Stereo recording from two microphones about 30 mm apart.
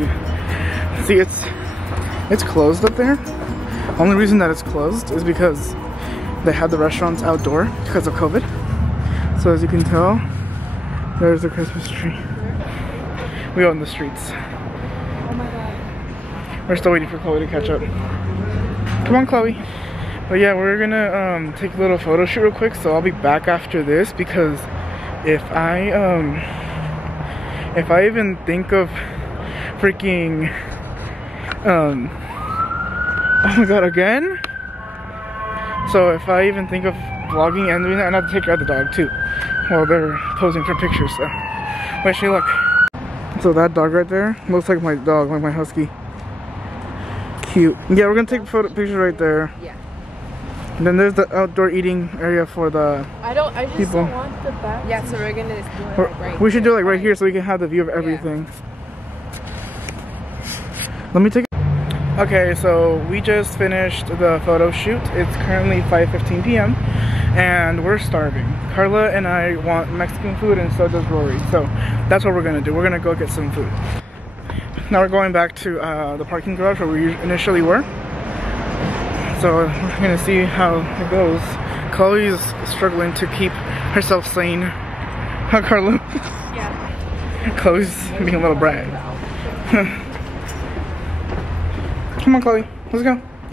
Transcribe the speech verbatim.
See, it's it's closed up there. Only reason that it's closed is because they had the restaurants outdoor because of COVID. So as you can tell, there's the Christmas tree. We go in the streets. Oh my god. We're still waiting for Chloe to catch up. Come on, Chloe. But yeah, we're gonna um, take a little photo shoot real quick. So I'll be back after this because if I um, if I even think of freaking um, oh my god, again. So if I even think of vlogging and doing that, and I have to take out the dog too while they're posing for pictures. So wish me luck. So that dog right there looks like my dog, like my husky. Cute. Yeah, we're gonna take photo pictures right there. Yeah. And then there's the outdoor eating area for the I don't I just people. Don't want the back. Yeah, so we're gonna do it like right We should do it like right here so we can have the view of everything. Yeah. Let me take it. Okay, so we just finished the photo shoot. It's currently five fifteen p m and we're starving. Carla and I want Mexican food and so does Rory. So that's what we're gonna do. We're gonna go get some food. Now we're going back to uh, the parking garage where we initially were. So we're gonna see how it goes. Chloe's struggling to keep herself sane. Huh, Carla? Yeah. Chloe's being a little brat. Come on, Chloe. Let's go.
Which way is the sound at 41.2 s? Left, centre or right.
Right.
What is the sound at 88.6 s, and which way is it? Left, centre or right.
Speech, right.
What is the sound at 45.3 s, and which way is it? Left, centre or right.
Speech, right.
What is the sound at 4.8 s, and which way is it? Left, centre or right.
Speech, centre.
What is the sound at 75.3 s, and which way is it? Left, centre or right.
Speech, centre.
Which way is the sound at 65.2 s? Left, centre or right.
Centre.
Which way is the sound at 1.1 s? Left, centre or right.
Right.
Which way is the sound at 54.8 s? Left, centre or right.
Right.